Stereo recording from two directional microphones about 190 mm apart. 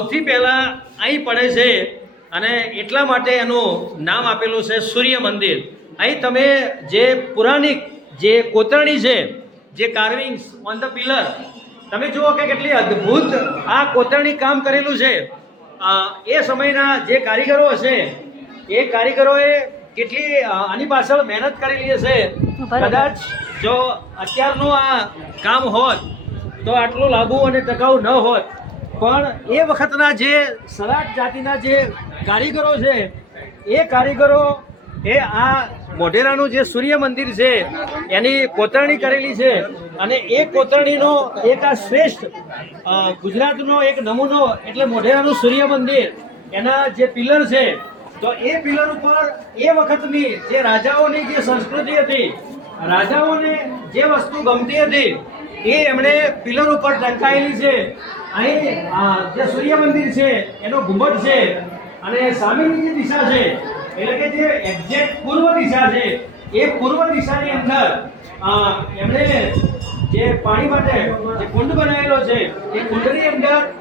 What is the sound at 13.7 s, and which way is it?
A man's voice, centre (ahead or behind).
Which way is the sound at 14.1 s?
15° right (ahead or behind).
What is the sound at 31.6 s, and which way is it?
A man's voice, 30° left (ahead or behind).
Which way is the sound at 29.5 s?
5° right (ahead or behind).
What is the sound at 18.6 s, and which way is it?
A man's voice, 20° right (ahead or behind).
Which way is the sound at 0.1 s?
Centre (ahead or behind).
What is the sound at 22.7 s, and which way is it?
A man's voice, centre (ahead or behind).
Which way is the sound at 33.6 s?
15° left (ahead or behind).